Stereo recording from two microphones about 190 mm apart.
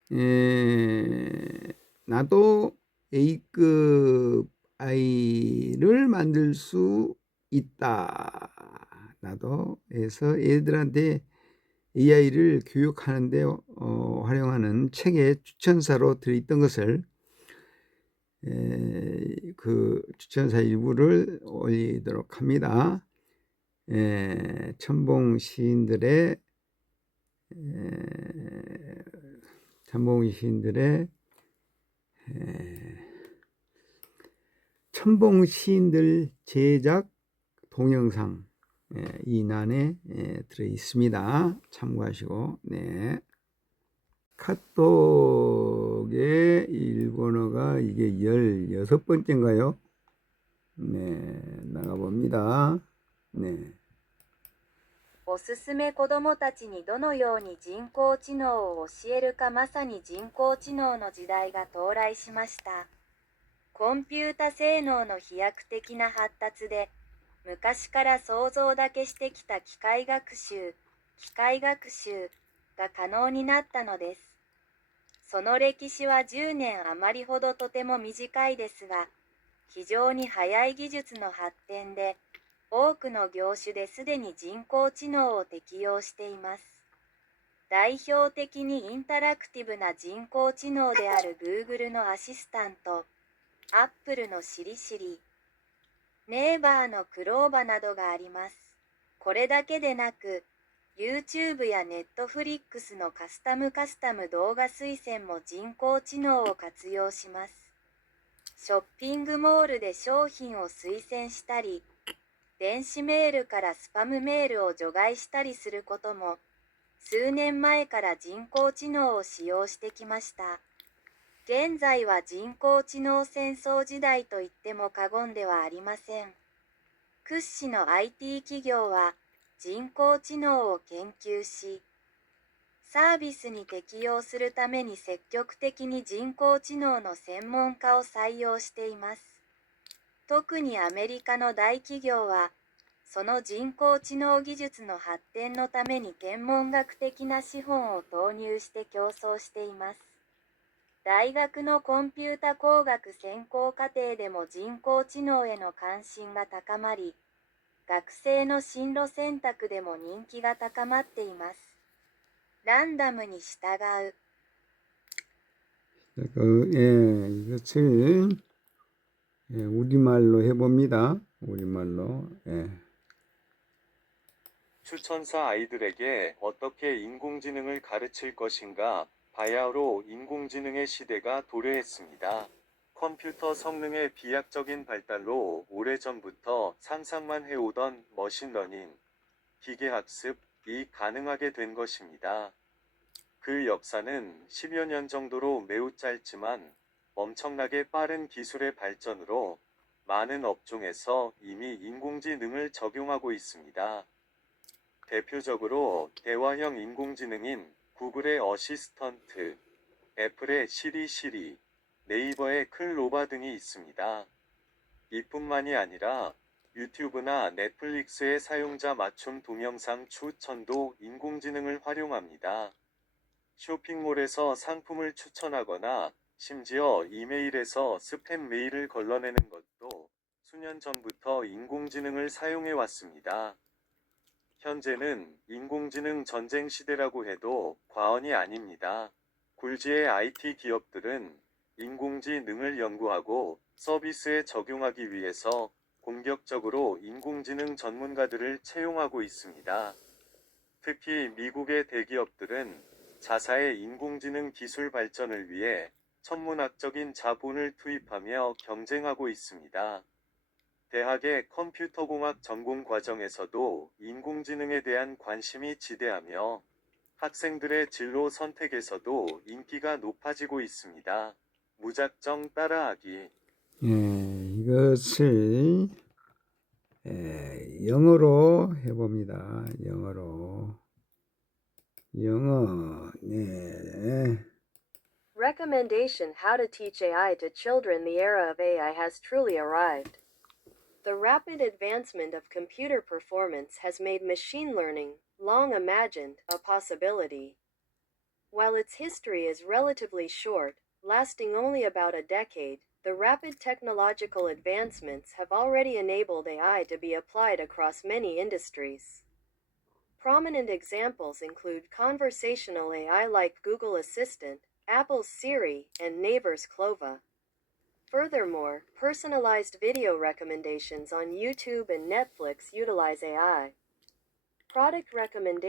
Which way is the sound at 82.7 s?
40° right (ahead or behind).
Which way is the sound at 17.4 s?
Centre (ahead or behind).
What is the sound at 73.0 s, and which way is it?
A woman's voice, 35° right (ahead or behind).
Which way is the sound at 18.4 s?
Centre (ahead or behind).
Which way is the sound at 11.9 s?
Centre (ahead or behind).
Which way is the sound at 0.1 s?
Centre (ahead or behind).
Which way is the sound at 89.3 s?
40° right (ahead or behind).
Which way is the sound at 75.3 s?
35° right (ahead or behind).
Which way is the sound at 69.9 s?
35° right (ahead or behind).